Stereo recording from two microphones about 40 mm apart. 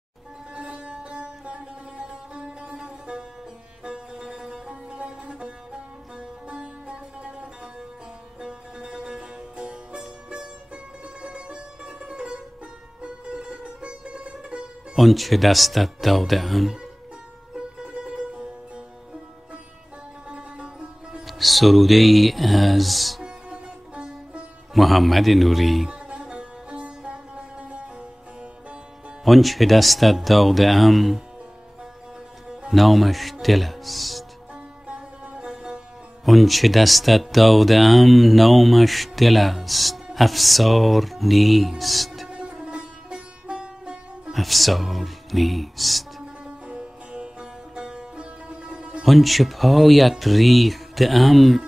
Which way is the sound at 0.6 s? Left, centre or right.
Right.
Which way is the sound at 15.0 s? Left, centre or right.
Centre.